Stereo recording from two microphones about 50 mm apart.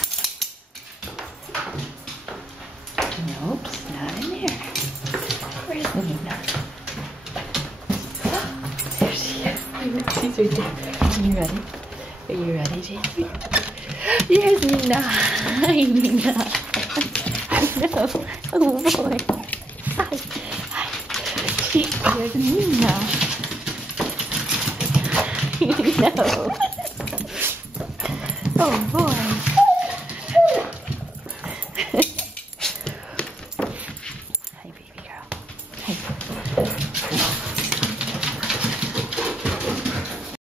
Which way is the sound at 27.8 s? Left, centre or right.
Centre.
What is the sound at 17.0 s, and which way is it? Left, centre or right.
Dog, left.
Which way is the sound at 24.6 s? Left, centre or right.
Centre.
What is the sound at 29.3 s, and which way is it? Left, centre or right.
Pigeon, centre.